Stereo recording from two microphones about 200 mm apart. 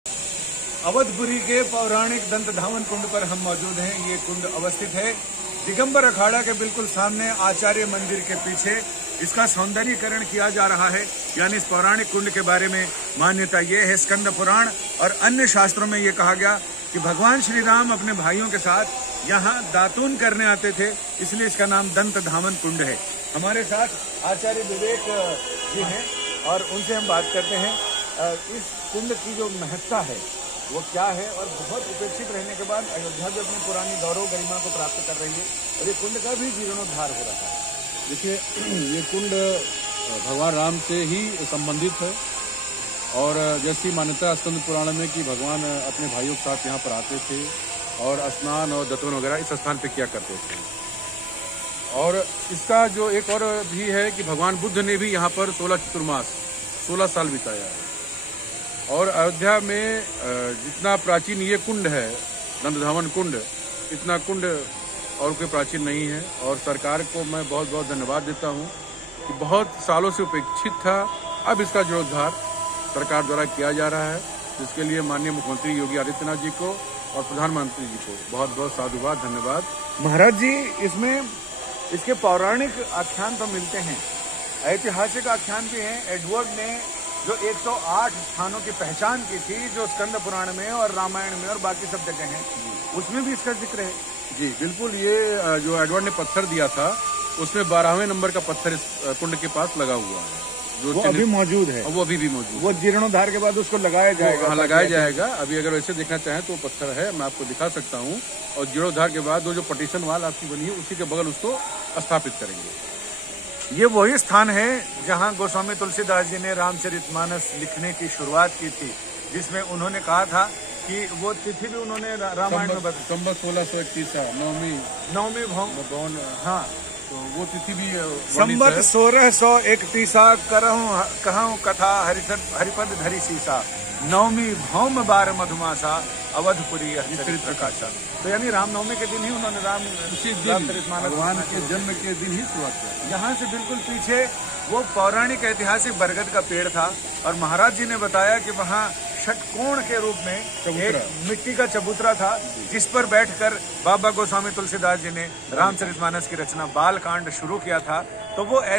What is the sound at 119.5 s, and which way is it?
Speech, 10° left (ahead or behind).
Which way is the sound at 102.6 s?
35° right (ahead or behind).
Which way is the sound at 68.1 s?
5° left (ahead or behind).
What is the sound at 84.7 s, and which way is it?
Speech, centre (ahead or behind).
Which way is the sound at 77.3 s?
5° left (ahead or behind).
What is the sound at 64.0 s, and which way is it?
Speech, 5° left (ahead or behind).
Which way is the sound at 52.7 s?
5° left (ahead or behind).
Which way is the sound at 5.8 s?
30° left (ahead or behind).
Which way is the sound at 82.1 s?
10° right (ahead or behind).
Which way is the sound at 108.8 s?
5° left (ahead or behind).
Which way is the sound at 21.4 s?
70° left (ahead or behind).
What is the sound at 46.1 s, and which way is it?
Speech, 25° left (ahead or behind).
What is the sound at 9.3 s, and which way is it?
Speech, 75° left (ahead or behind).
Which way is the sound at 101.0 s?
50° right (ahead or behind).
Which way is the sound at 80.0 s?
50° right (ahead or behind).